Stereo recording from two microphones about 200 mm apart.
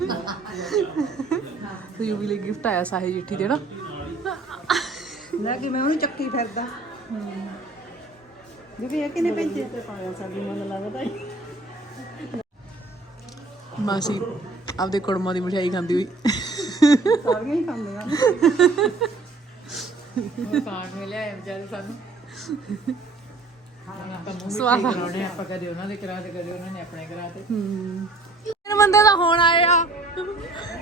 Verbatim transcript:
ਤੇ ਯੂਵੀ ਲਈ ਗਿਫਟ ਆਇਆ ਸਾਹੀ ਚਿੱਠੀ ਦੇ ਨਾ ਲੈ ਕੇ ਮੈਂ ਉਹਨੂੰ ਚੱਕੀ ਫਿਰਦਾ ਬੀਬੀ ਇਹ ਕਿਨੇ ਭੇਜੇ ਤੇ ਪਾਇਆ ਸਾਡੀ ਮਨ ਲੱਗਦਾ ਮਾਸੀ ਆਪਦੇ ਕੁੜਮਾਂ ਦੀ ਮਠਿਆਈ ਖਾਂਦੀ ਹੋਈ ਸਾਰੀਆਂ ਹੀ ਖਾਂਦੀਆਂ ਉਹ ਕਾਰਡ ਮਿਲਿਆ ਵਿਚਾਰੇ ਸਾਨੂੰ ਸਵਾਦ ਕਰਾਉਣੇ ਆਪਾਂ ਕਦੇ ਉਹਨਾਂ ਦੇ ਕਰਾ ਤੇ ਕਦੇ ਉਹਨਾਂ ਨੇ ਆਪਣੇ ਕਰਾ ਤੇ ਹੂੰ ਬੰਦੇ ਦਾ ਹੁਣ ਆਏ ਆ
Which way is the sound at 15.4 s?
20° left (ahead or behind).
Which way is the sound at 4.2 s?
Centre (ahead or behind).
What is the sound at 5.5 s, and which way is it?
A woman's voice, 45° left (ahead or behind).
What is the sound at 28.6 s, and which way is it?
Music, 15° left (ahead or behind).